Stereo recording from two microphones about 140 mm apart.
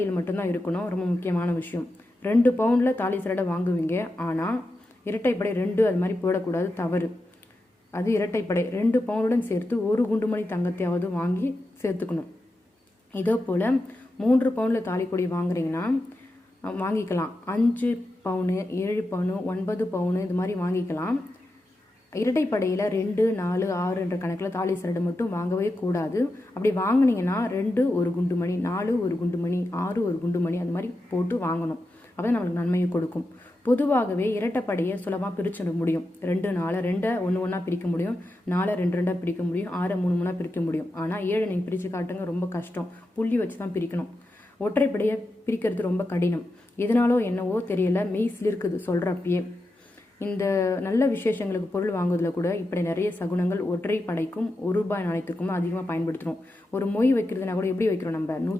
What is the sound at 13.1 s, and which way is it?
A woman's voice, 15° left (ahead or behind).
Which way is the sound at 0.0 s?
15° left (ahead or behind).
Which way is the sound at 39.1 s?
15° left (ahead or behind).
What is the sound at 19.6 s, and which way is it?
A woman's voice, 15° left (ahead or behind).